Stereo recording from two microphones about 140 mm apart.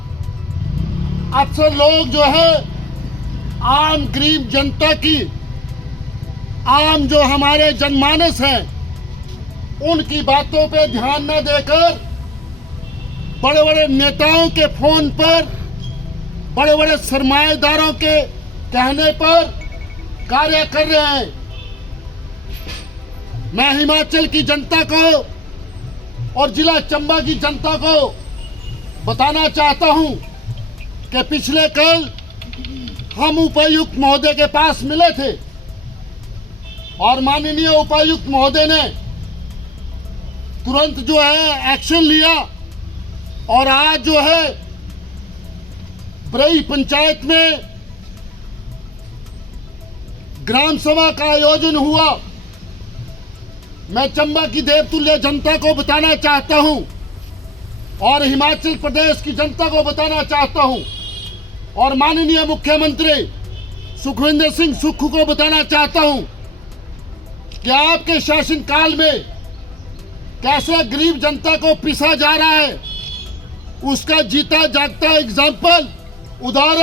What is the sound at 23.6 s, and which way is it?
A man's voice, 20° left (ahead or behind).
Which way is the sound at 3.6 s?
20° left (ahead or behind).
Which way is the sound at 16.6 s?
15° left (ahead or behind).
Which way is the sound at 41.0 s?
25° left (ahead or behind).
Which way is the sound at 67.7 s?
20° left (ahead or behind).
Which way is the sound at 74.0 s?
20° left (ahead or behind).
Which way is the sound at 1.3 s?
20° left (ahead or behind).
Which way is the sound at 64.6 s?
20° left (ahead or behind).